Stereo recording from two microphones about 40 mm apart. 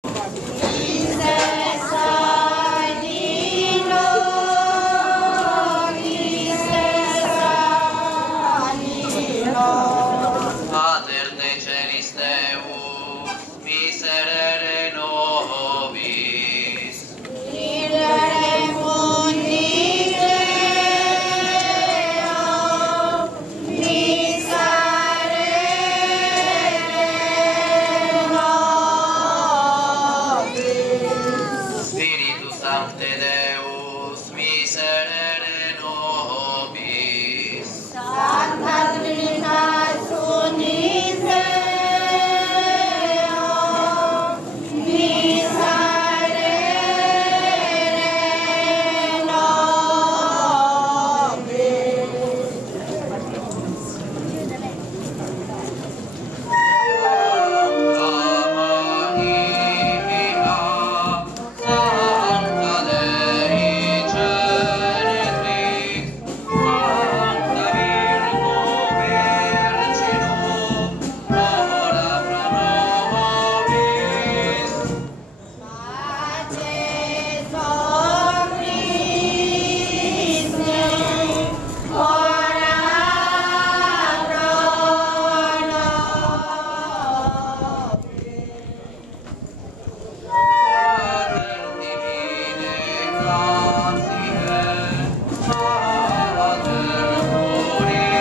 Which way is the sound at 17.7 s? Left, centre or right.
Centre.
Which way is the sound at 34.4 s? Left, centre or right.
Left.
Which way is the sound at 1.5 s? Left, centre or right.
Left.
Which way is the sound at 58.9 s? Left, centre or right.
Left.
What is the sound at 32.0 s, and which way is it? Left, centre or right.
Music, left.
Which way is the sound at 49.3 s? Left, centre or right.
Centre.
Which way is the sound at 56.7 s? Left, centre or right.
Left.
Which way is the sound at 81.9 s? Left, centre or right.
Left.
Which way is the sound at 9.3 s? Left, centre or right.
Left.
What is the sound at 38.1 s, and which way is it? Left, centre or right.
Child singing, left.